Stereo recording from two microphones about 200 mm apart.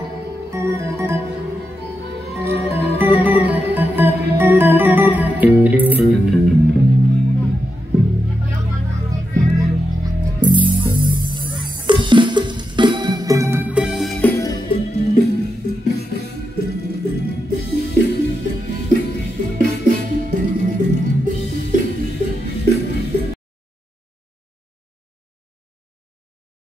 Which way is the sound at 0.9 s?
15° right (ahead or behind).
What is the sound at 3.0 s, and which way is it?
Music, 10° right (ahead or behind).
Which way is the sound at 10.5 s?
25° right (ahead or behind).